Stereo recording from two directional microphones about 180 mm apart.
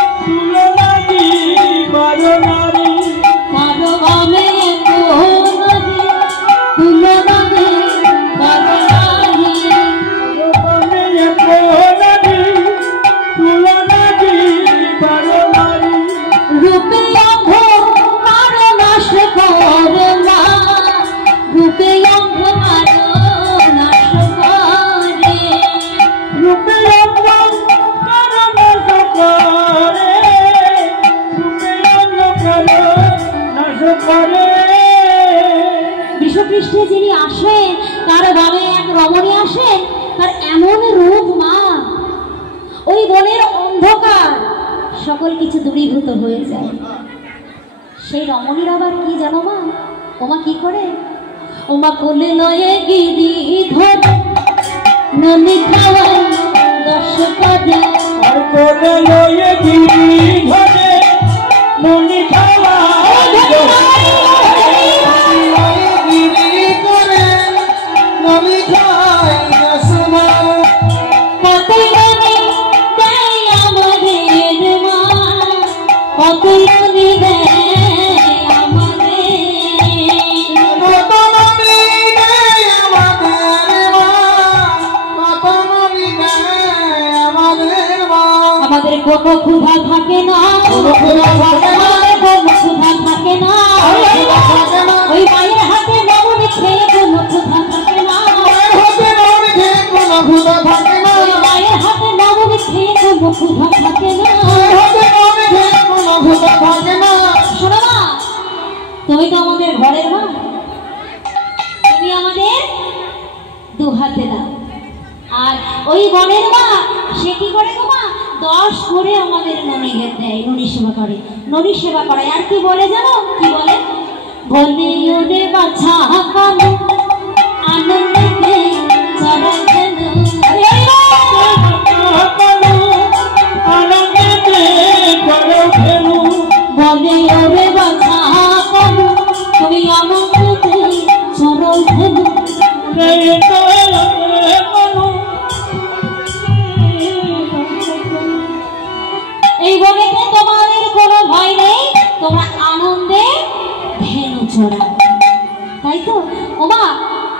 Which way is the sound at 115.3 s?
40° left (ahead or behind).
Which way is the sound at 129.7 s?
40° left (ahead or behind).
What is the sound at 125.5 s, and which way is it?
Music, 35° left (ahead or behind).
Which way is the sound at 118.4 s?
35° left (ahead or behind).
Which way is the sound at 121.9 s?
40° left (ahead or behind).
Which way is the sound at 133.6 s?
40° left (ahead or behind).